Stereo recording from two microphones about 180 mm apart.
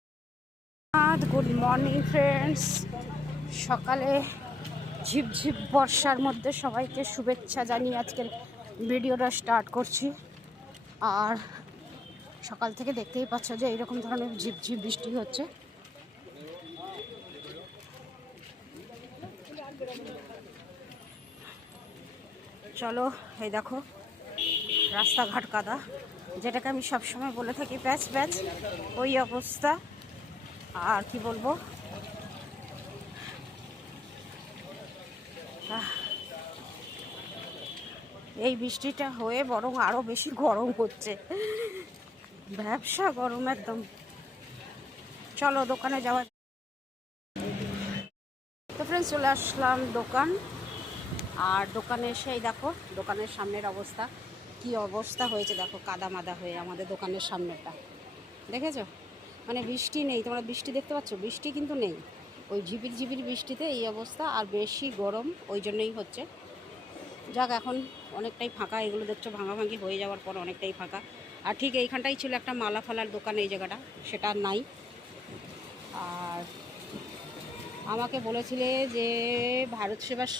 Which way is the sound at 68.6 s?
10° right (ahead or behind).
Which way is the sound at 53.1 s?
20° right (ahead or behind).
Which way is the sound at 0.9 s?
10° right (ahead or behind).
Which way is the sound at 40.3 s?
Centre (ahead or behind).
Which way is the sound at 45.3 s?
10° right (ahead or behind).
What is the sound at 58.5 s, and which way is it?
Speech, 15° right (ahead or behind).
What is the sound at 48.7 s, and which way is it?
Speech, 20° right (ahead or behind).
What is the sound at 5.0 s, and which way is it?
A woman's voice, 30° right (ahead or behind).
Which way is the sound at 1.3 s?
Centre (ahead or behind).